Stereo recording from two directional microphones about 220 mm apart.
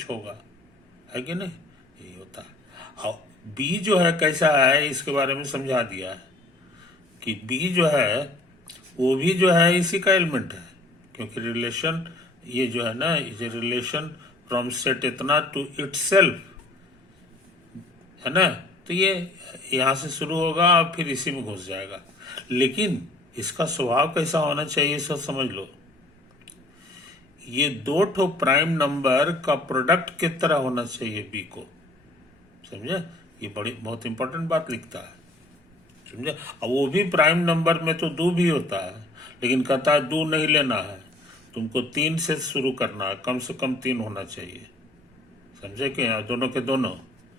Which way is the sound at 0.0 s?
20° right (ahead or behind).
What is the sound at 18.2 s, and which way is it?
A man's voice, 20° right (ahead or behind).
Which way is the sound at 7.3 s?
15° right (ahead or behind).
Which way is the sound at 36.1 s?
10° right (ahead or behind).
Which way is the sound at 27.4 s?
15° right (ahead or behind).